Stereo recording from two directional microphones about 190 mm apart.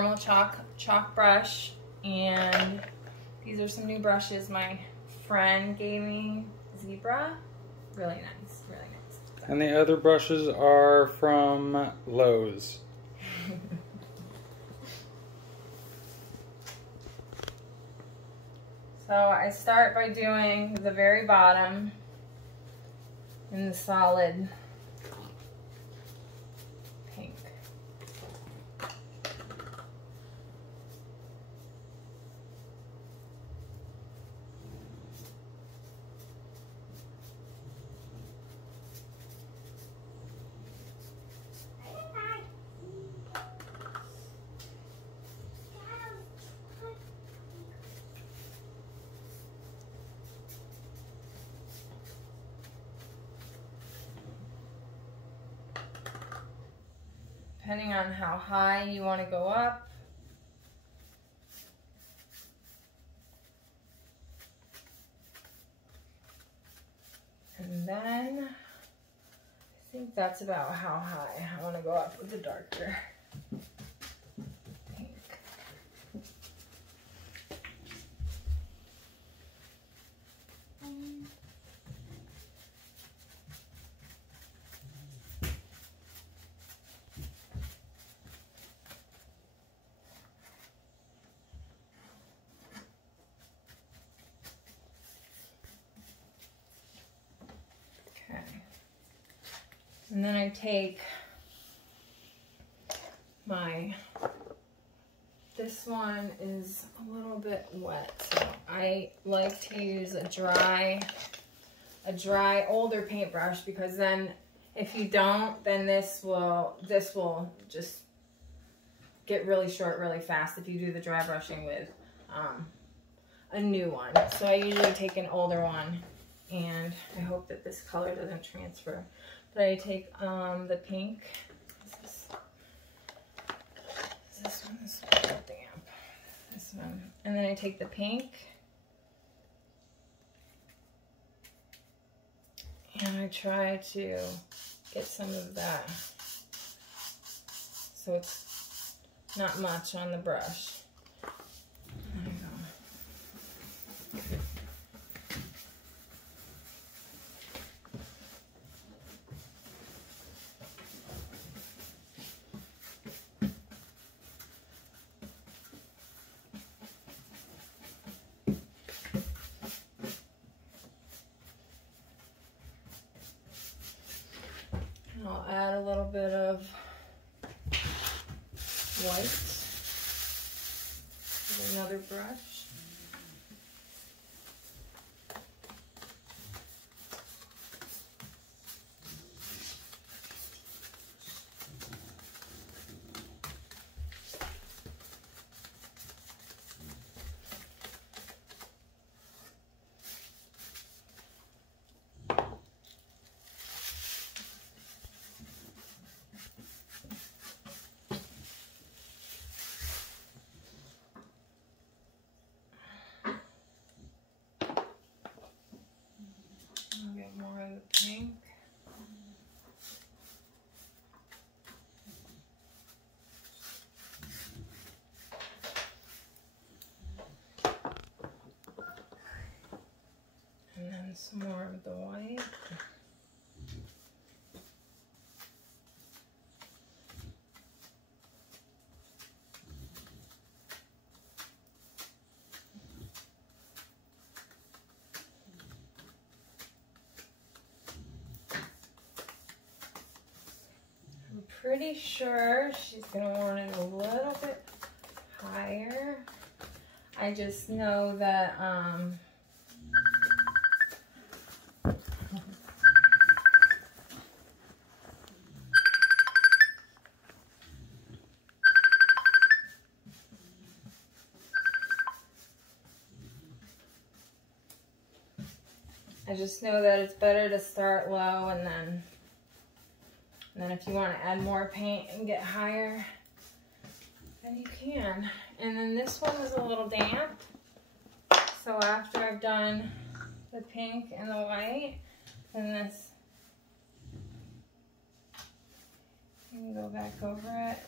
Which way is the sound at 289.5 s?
35° right (ahead or behind).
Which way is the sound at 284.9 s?
25° right (ahead or behind).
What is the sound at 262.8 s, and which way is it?
Music, 15° left (ahead or behind).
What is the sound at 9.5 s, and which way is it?
Speech, 5° right (ahead or behind).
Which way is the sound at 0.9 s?
35° right (ahead or behind).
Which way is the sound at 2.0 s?
30° right (ahead or behind).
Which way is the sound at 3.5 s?
45° right (ahead or behind).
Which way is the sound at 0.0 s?
50° right (ahead or behind).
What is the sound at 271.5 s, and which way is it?
Telephone, 5° left (ahead or behind).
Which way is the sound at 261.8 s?
20° left (ahead or behind).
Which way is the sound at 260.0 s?
20° left (ahead or behind).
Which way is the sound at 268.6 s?
5° left (ahead or behind).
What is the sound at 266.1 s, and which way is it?
Music, 5° left (ahead or behind).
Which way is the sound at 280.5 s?
30° right (ahead or behind).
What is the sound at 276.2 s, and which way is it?
Speech, 30° right (ahead or behind).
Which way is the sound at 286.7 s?
35° right (ahead or behind).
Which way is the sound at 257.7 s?
30° right (ahead or behind).